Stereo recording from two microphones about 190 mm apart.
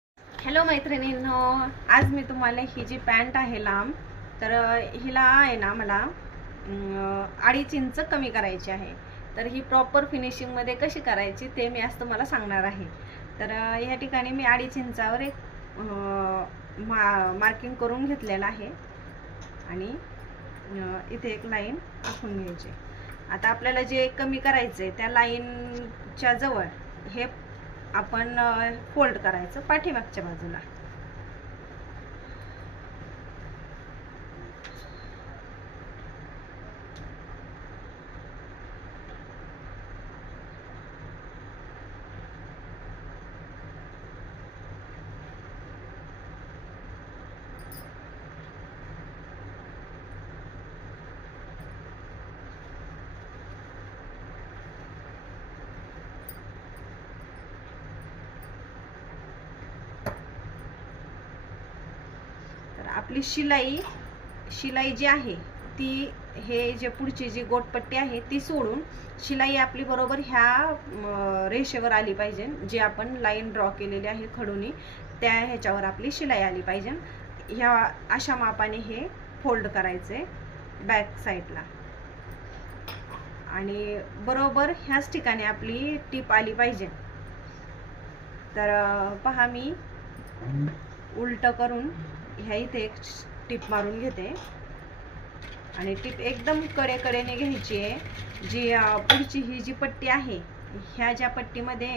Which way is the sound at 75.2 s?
60° left (ahead or behind).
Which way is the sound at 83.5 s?
55° left (ahead or behind).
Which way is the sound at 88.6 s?
50° left (ahead or behind).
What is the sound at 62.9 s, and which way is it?
A woman's voice, 55° left (ahead or behind).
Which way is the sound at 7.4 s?
55° left (ahead or behind).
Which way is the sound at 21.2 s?
55° left (ahead or behind).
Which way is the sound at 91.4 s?
45° left (ahead or behind).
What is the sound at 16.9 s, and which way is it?
A woman's voice, 50° left (ahead or behind).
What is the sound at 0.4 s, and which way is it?
A woman's voice, 65° left (ahead or behind).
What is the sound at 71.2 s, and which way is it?
A woman's voice, 45° left (ahead or behind).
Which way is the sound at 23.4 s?
55° left (ahead or behind).